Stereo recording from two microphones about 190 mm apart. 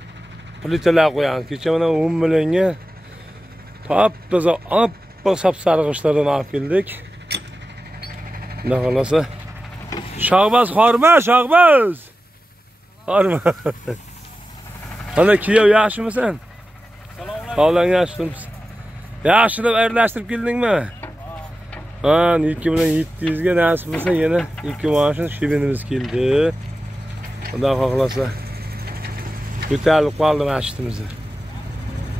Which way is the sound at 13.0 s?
5° right (ahead or behind).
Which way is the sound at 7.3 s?
60° right (ahead or behind).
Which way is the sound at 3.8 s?
5° right (ahead or behind).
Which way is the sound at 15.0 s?
5° right (ahead or behind).